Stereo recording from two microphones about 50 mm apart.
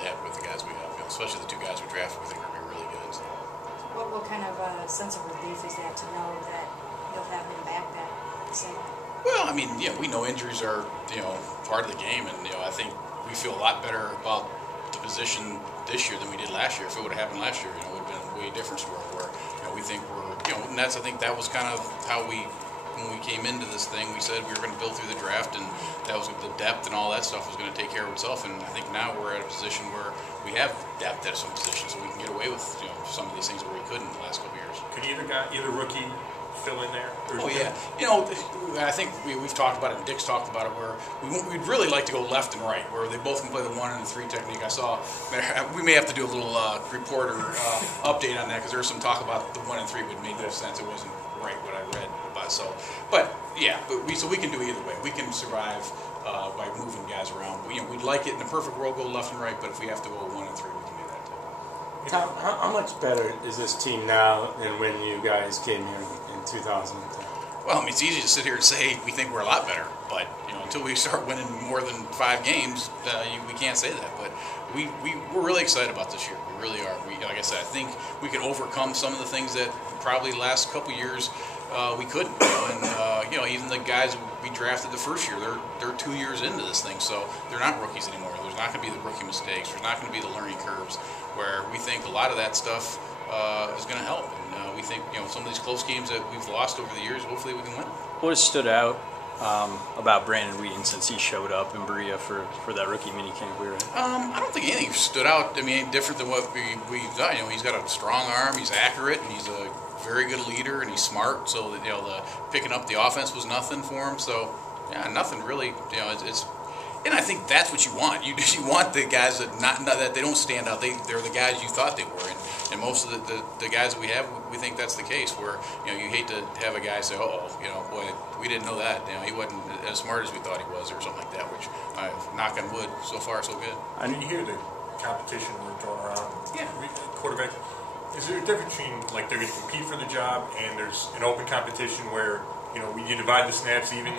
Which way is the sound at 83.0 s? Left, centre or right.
Centre.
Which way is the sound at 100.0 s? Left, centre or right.
Centre.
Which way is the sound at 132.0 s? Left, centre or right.
Centre.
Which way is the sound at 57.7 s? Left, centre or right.
Centre.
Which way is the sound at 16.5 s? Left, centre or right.
Centre.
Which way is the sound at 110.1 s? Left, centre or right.
Centre.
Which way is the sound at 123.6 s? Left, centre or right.
Centre.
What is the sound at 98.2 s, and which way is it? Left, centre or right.
Speech, centre.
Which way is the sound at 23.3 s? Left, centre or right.
Centre.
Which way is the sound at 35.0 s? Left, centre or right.
Right.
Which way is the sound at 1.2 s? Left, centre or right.
Centre.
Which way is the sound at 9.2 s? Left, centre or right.
Centre.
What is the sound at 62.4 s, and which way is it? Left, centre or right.
A man's voice, right.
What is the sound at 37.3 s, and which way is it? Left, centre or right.
A man's voice, centre.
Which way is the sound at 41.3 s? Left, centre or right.
Centre.